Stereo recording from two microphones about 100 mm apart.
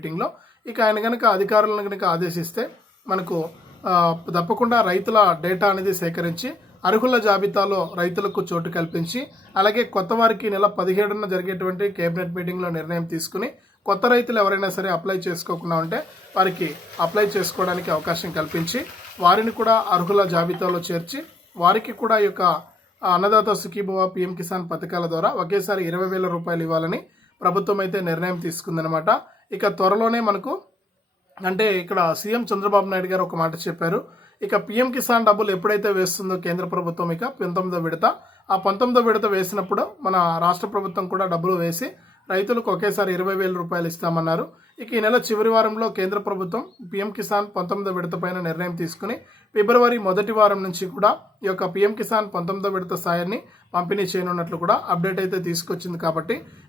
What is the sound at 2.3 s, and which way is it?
Speech, 60° right (ahead or behind).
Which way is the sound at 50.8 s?
15° right (ahead or behind).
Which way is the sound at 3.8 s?
15° right (ahead or behind).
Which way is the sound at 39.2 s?
15° right (ahead or behind).